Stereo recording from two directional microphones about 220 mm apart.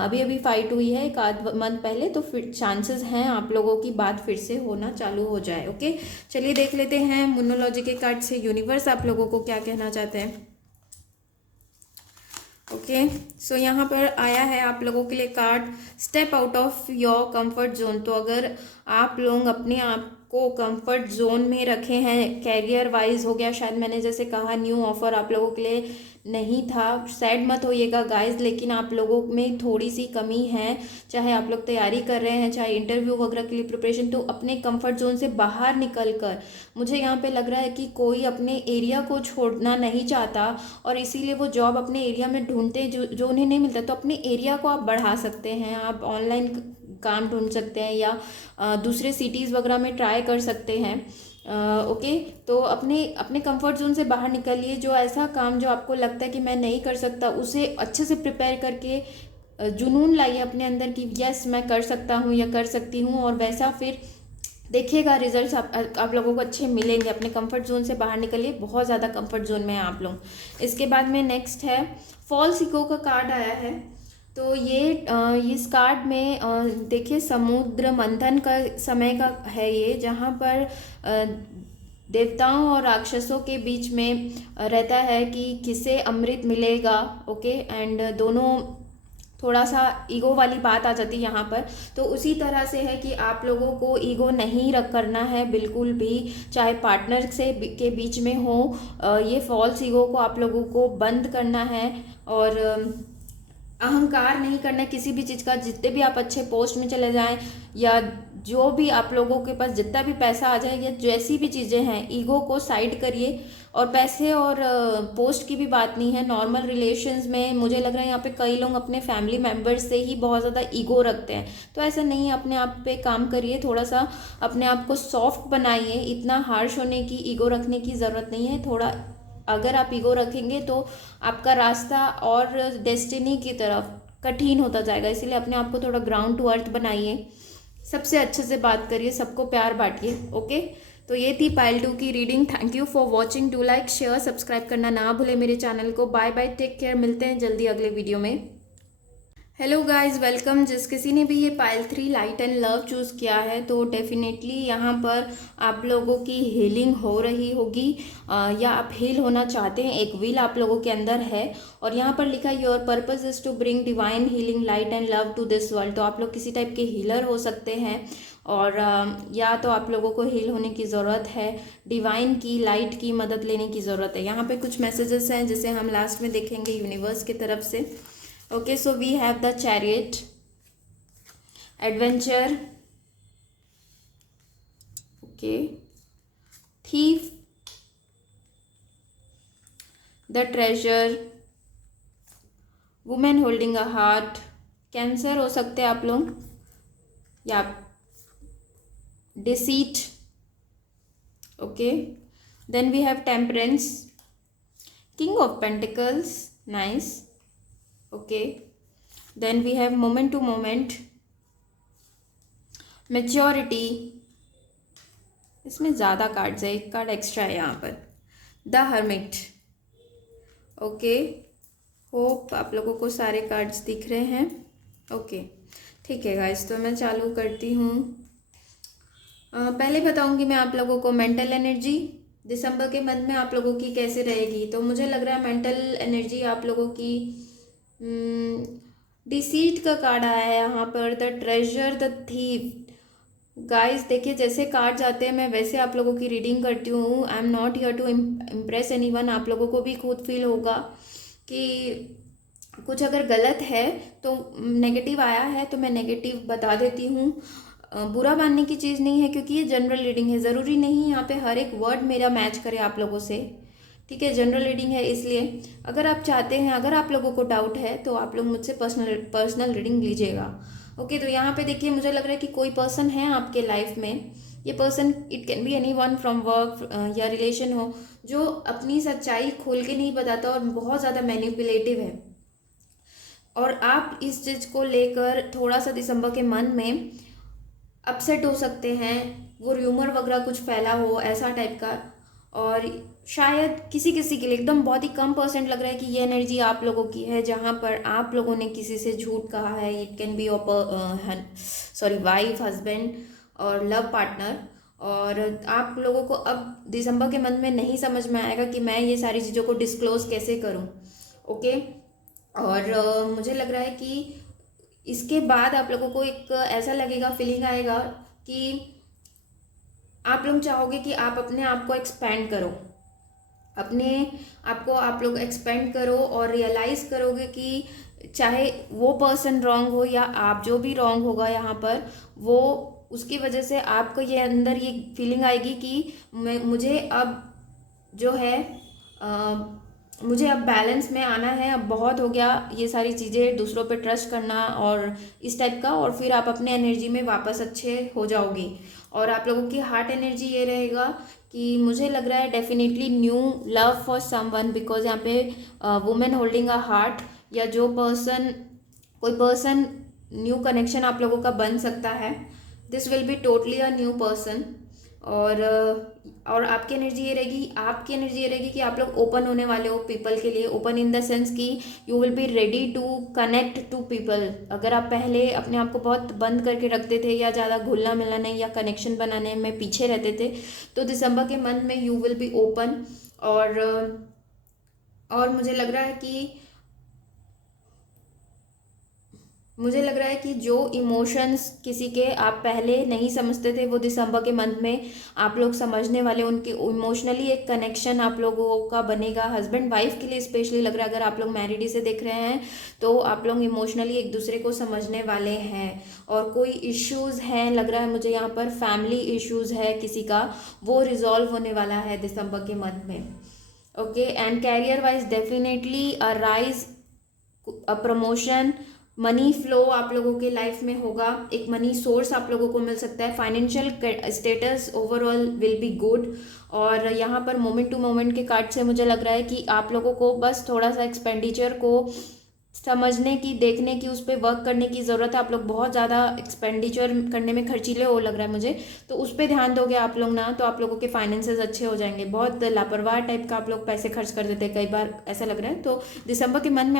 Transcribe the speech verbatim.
अभी अभी फाइट हुई है एक आध मंथ पहले, तो फिर चांसेस हैं आप लोगों की बात फिर से होना चालू हो जाए। ओके, चलिए देख लेते हैं मोनोलॉजी के कार्ड से यूनिवर्स आप लोगों को क्या कहना चाहते हैं। ओके, सो यहाँ पर आया है आप लोगों के लिए card step out of your comfort zone. तो अगर आप लोग अपने आप को कंफर्ट जोन में रखे हैं, कैरियर वाइज हो गया, शायद मैंने जैसे कहा न्यू ऑफर आप लोगों के लिए नहीं था, सैड मत होइएगा गाइस, लेकिन आप लोगों में थोड़ी सी कमी है, चाहे आप लोग तैयारी कर रहे हैं, चाहे इंटरव्यू वगैरह के लिए प्रिपरेशन, तो अपने कंफर्ट जोन से बाहर निकल कर मुझे यहाँ पे लग रहा है कि कोई अपने एरिया को छोड़ना नहीं चाहता और इसीलिए वो जॉब अपने एरिया में ढूंढते जो जो उन्हें नहीं मिलता, तो अपने एरिया को आप बढ़ा सकते हैं, आप ऑनलाइन काम ढूंढ सकते हैं या दूसरे सिटीज़ वगैरह में ट्राई कर सकते हैं। ओके, तो अपने अपने कंफर्ट जोन से बाहर निकलिए, जो ऐसा काम जो आपको लगता है कि मैं नहीं कर सकता उसे अच्छे से प्रिपेयर करके जुनून लाइए अपने अंदर कि यस मैं कर सकता हूँ या कर सकती हूँ, और वैसा फिर देखिएगा रिजल्ट्स आप, आप लोगों को अच्छे मिलेंगे। अपने कंफर्ट जोन से बाहर निकलिए, बहुत ज़्यादा कंफर्ट जोन में हैं आप लोग। इसके बाद में नेक्स्ट है फॉल्स इको का कार्ड आया है। तो ये इस कार्ड में देखिए समुद्र मंथन का समय का है ये, जहाँ पर देवताओं और राक्षसों के बीच में रहता है कि किसे अमृत मिलेगा। ओके, एंड दोनों थोड़ा सा ईगो वाली बात आ जाती है यहाँ पर, तो उसी तरह से है कि आप लोगों को ईगो नहीं रख करना है बिल्कुल भी, चाहे पार्टनर से के बीच में हो, ये फॉल्स ईगो को आप लोगों को बंद करना है और अहंकार नहीं करना है किसी भी चीज़ का। जितने भी आप अच्छे पोस्ट में चले जाएं या जो भी आप लोगों के पास जितना भी पैसा आ जाए या जैसी भी चीज़ें हैं, ईगो को साइड करिए। और पैसे और पोस्ट की भी बात नहीं है, नॉर्मल रिलेशंस में मुझे लग रहा है यहाँ पे कई लोग अपने फैमिली मेम्बर्स से ही बहुत ज़्यादा ईगो रखते हैं, तो ऐसा नहीं है। अपने आप पे काम करिए, थोड़ा सा अपने आप को सॉफ्ट बनाइए, इतना हार्श होने की ईगो रखने की ज़रूरत नहीं है। थोड़ा अगर आप ईगो रखेंगे तो आपका रास्ता और डेस्टिनी की तरफ कठिन होता जाएगा, इसीलिए अपने आप को थोड़ा ग्राउंड टू अर्थ बनाइए, सबसे अच्छे से बात करिए, सबको प्यार बांटिए। ओके, तो ये थी पाइल टू की reading. Thank you for watching, do like share subscribe करना ना भूले मेरे चैनल को। बाय बाय, टेक केयर, मिलते हैं जल्दी अगले वीडियो में। Hello guys, welcome. जिस किसी ने भी ये pile three light and love choose किया है तो डेफिनेटली यहाँ पर आप लोगों की हीलिंग हो रही होगी या आप हील होना चाहते हैं, एक विल आप लोगों के अंदर है। और यहाँ पर लिखा है your purpose is to bring divine healing light and love to this world. तो आप लोग किसी टाइप के हीलर हो सकते हैं और या तो आप लोगों को हील होने की ज़रूरत है, डिवाइन की लाइट की मदद लेने की ज़रूरत है। यहाँ पे कुछ मैसेजेस हैं जिसे हम लास्ट में देखेंगे यूनिवर्स की तरफ से। Okay, so we have the chariot, adventure, okay, thief, the treasure, women holding a heart, cancer हो सकते हैं आप लोग, या deceit, okay, then we have temperance, king of pentacles, nice, okay, then we have moment to moment, maturity, इसमें ज़्यादा cards है, एक कार्ड एक्स्ट्रा है यहाँ पर, द हर्मिट, ओके, होप आप लोगों को सारे कार्ड्स दिख रहे हैं। ओके, ठीक है गाइस, तो मैं चालू करती हूँ। पहले बताऊंगी मैं आप लोगों को मेंटल एनर्जी दिसंबर के मंथ में आप लोगों की कैसे रहेगी। तो मुझे लग रहा है मेंटल एनर्जी आप लोगों की, डिसीट का कार्ड आया है यहाँ पर, the treasure, the thief, guys देखिए, जैसे कार्ड जाते हैं मैं वैसे आप लोगों की रीडिंग करती हूँ। I am not here to impress anyone. आप लोगों को भी खुद फील होगा कि कुछ अगर गलत है तो नेगेटिव आया है तो मैं नेगेटिव बता देती हूँ। बुरा मानने की चीज़ नहीं है, क्योंकि ये जनरल रीडिंग है। ज़रूरी नहीं यहाँ पे हर एक वर्ड मेरा मैच करे आप लोगों से, ठीक है। जनरल रीडिंग है, इसलिए अगर आप चाहते हैं, अगर आप लोगों को डाउट है तो आप लोग मुझसे पर्सनल पर्सनल रीडिंग लीजिएगा। ओके, तो यहाँ पे देखिए मुझे लग रहा है कि कोई पर्सन है आपके लाइफ में। ये person, it can be any one from work या रिलेशन हो, जो अपनी सच्चाई खोल के नहीं बताता और बहुत ज़्यादा मैनिपुलेटिव है। और आप इस चीज़ को लेकर थोड़ा सा दिसंबर के मन में अपसेट हो सकते हैं। वो र्यूमर वगैरह कुछ फैला हो ऐसा टाइप का, और शायद किसी किसी के लिए एकदम बहुत ही कम परसेंट लग रहा है कि ये एनर्जी आप लोगों की है, जहाँ पर आप लोगों ने किसी से झूठ कहा है। It can be sorry wife, husband और लव पार्टनर। और आप लोगों को अब दिसंबर के मंथ में नहीं समझ में आएगा कि मैं ये सारी चीज़ों को डिस्क्लोज़ कैसे करूँ। ओके, और uh, मुझे लग रहा है कि इसके बाद आप लोगों को एक ऐसा लगेगा, फीलिंग आएगा कि आप लोग चाहोगे कि आप अपने आप को एक्सपेंड करो, अपने आप को आप लोग एक्सपेंड करो और रियलाइज़ करोगे कि चाहे वो पर्सन रॉन्ग हो या आप, जो भी रॉन्ग होगा यहाँ पर, वो उसकी वजह से आपको ये अंदर ये फीलिंग आएगी कि मैं मुझे अब जो है आ, मुझे अब बैलेंस में आना है। अब बहुत हो गया ये सारी चीज़ें, दूसरों पे ट्रस्ट करना और इस टाइप का, और फिर आप अपने एनर्जी में वापस अच्छे हो जाओगे। और आप लोगों की हार्ट एनर्जी ये रहेगा कि मुझे लग रहा है definitely new love for someone, because यहाँ पे वुमेन होल्डिंग अ हार्ट, या जो पर्सन, कोई पर्सन, न्यू कनेक्शन आप लोगों का बन सकता है। This will be totally a new person. और और आपकी एनर्जी ये रहेगी, आपकी एनर्जी ये रहेगी कि आप लोग ओपन होने वाले हो पीपल के लिए। ओपन इन द सेंस कि you will be ready to connect to people. अगर आप पहले अपने आप को बहुत बंद करके रखते थे या ज़्यादा घुलना मिलना या कनेक्शन बनाने में पीछे रहते थे, तो दिसंबर के मंथ में यू विल बी ओपन। और और मुझे लग रहा है कि मुझे लग रहा है कि जो इमोशंस किसी के आप पहले नहीं समझते थे, वो दिसंबर के मंथ में आप लोग समझने वाले। उनके इमोशनली एक कनेक्शन आप लोगों का बनेगा। हस्बैंड वाइफ के लिए स्पेशली लग रहा है, अगर आप लोग मैरिड से देख रहे हैं तो आप लोग इमोशनली एक दूसरे को समझने वाले हैं। और कोई इश्यूज़ हैं लग रहा है मुझे यहाँ पर, फैमिली इश्यूज़ है किसी का, वो रिजॉल्व होने वाला है दिसंबर के मंथ में। Okay, and career wise definitely a rise, a promotion, money flow आप लोगों के लाइफ में होगा। एक मनी सोर्स आप लोगों को मिल सकता है। Financial status overall will be good. और यहाँ पर मोमेंट टू मोमेंट के कार्ड से मुझे लग रहा है कि आप लोगों को बस थोड़ा सा एक्सपेंडिचर को समझने की, देखने की, उस पर वर्क करने की ज़रूरत है। आप लोग बहुत ज़्यादा एक्सपेंडिचर करने में खर्चीले हो लग रहा है मुझे, तो उस पर ध्यान दोगे आप लोग ना, तो आप लोगों के फाइनेंसेस अच्छे हो जाएंगे। बहुत लापरवाह टाइप का आप लोग पैसे खर्च कर देते हैं कई बार, ऐसा लग रहा है। तो दिसंबर के मंथ में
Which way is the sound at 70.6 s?
30° left (ahead or behind).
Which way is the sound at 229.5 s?
45° left (ahead or behind).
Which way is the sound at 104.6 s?
30° left (ahead or behind).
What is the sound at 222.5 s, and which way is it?
A woman's voice, 40° left (ahead or behind).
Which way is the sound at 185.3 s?
25° left (ahead or behind).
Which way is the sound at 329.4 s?
30° left (ahead or behind).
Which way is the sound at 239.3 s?
35° left (ahead or behind).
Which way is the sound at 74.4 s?
35° left (ahead or behind).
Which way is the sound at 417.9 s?
30° left (ahead or behind).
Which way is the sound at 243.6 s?
30° left (ahead or behind).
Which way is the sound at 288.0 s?
40° left (ahead or behind).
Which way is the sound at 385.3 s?
35° left (ahead or behind).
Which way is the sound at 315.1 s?
35° left (ahead or behind).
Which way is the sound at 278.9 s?
40° left (ahead or behind).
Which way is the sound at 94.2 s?
30° left (ahead or behind).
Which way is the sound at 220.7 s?
40° left (ahead or behind).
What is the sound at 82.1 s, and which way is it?
A woman's voice, 30° left (ahead or behind).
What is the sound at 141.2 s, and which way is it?
A woman's voice, 35° left (ahead or behind).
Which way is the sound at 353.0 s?
25° left (ahead or behind).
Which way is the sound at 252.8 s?
35° left (ahead or behind).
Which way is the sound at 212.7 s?
25° left (ahead or behind).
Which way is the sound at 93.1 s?
40° left (ahead or behind).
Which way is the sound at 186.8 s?
20° left (ahead or behind).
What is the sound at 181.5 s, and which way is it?
A woman's voice, 25° left (ahead or behind).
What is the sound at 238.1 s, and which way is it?
Music, 45° left (ahead or behind).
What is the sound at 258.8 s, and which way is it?
A woman's voice, 30° left (ahead or behind).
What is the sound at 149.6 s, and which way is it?
A woman's voice, 45° left (ahead or behind).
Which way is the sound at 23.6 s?
30° left (ahead or behind).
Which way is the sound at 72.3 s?
30° left (ahead or behind).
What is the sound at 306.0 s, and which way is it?
A woman's voice, 35° left (ahead or behind).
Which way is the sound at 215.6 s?
30° left (ahead or behind).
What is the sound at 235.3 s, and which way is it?
A woman's voice, 40° left (ahead or behind).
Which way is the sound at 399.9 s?
30° left (ahead or behind).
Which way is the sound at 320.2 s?
40° left (ahead or behind).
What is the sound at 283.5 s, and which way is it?
A woman's voice, 40° left (ahead or behind).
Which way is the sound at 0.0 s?
25° left (ahead or behind).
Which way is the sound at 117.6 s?
25° left (ahead or behind).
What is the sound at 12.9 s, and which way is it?
A woman's voice, 40° left (ahead or behind).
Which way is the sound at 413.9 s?
30° left (ahead or behind).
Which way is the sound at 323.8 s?
35° left (ahead or behind).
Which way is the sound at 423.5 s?
30° left (ahead or behind).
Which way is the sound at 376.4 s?
25° left (ahead or behind).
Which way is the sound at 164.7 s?
25° left (ahead or behind).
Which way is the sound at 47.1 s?
30° left (ahead or behind).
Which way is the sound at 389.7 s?
35° left (ahead or behind).